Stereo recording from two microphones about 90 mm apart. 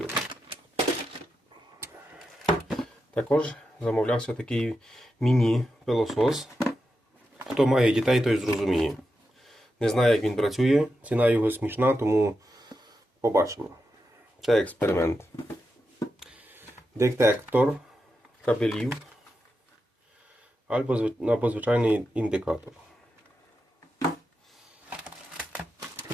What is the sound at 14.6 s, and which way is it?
Speech, 15° left (ahead or behind).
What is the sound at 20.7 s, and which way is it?
Speech, 15° right (ahead or behind).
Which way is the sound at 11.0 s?
15° right (ahead or behind).